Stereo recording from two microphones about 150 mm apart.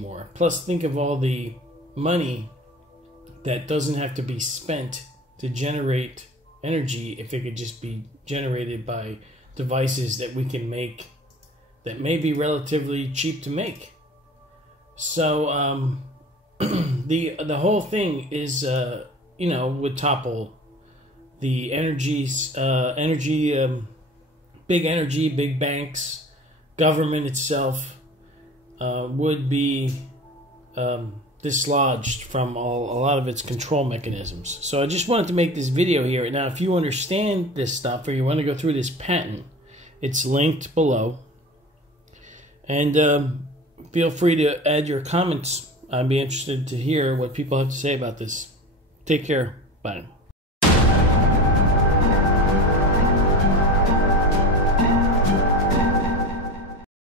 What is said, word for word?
more. Plus, think of all the money that doesn't have to be spent to generate energy if it could just be generated by devices that we can make that may be relatively cheap to make. So um, the the whole thing is, uh, you know, would topple the energies, uh, energy, um, big energy, big banks, government itself uh, would be um, dislodged from all, a lot of its control mechanisms. So I just wanted to make this video here. Now, if you understand this stuff or you want to go through this patent, it's linked below. And um, feel free to add your comments. I'd be interested to hear what people have to say about this. Take care. Bye.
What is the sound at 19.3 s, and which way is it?
Speech, 45° right (ahead or behind).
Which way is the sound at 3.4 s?
50° right (ahead or behind).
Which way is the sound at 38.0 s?
45° right (ahead or behind).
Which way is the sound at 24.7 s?
50° right (ahead or behind).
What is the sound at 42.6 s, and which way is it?
Speech, 55° right (ahead or behind).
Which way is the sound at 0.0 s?
50° right (ahead or behind).